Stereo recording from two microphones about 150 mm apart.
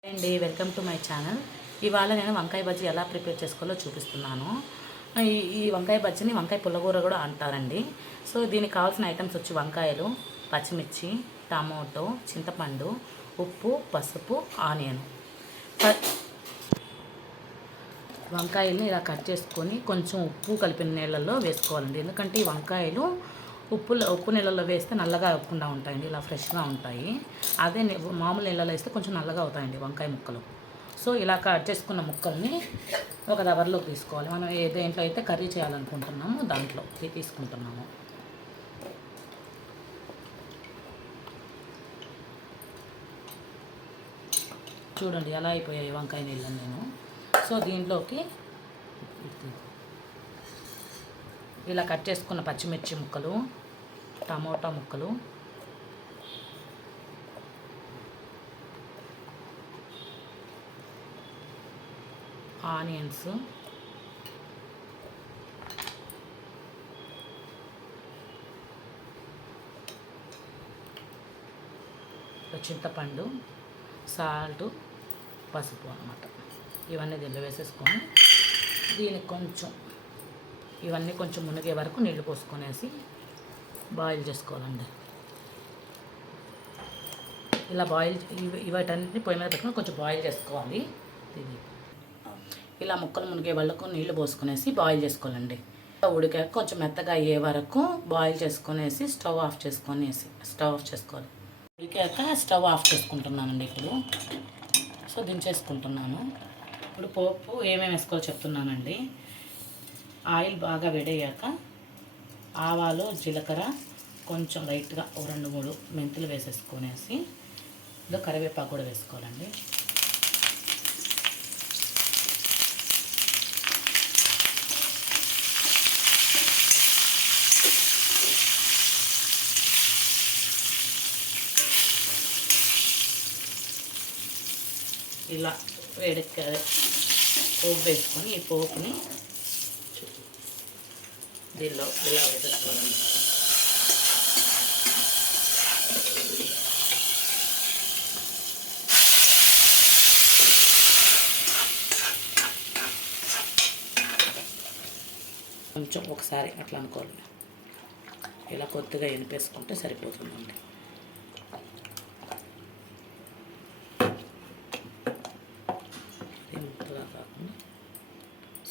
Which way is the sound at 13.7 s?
15° left (ahead or behind).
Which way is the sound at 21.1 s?
15° left (ahead or behind).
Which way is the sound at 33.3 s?
20° left (ahead or behind).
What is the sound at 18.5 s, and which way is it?
Speech, 20° left (ahead or behind).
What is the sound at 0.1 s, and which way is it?
A woman's voice, 15° left (ahead or behind).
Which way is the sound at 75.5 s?
5° left (ahead or behind).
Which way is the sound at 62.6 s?
5° right (ahead or behind).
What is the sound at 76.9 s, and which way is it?
Speech, 5° left (ahead or behind).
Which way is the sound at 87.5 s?
20° left (ahead or behind).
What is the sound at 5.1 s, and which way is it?
A woman's voice, 15° left (ahead or behind).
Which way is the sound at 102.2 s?
50° left (ahead or behind).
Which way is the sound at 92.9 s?
5° right (ahead or behind).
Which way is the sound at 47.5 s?
35° left (ahead or behind).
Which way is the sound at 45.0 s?
35° left (ahead or behind).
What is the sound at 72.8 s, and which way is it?
Speech, 10° right (ahead or behind).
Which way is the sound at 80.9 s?
10° left (ahead or behind).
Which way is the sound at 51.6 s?
5° left (ahead or behind).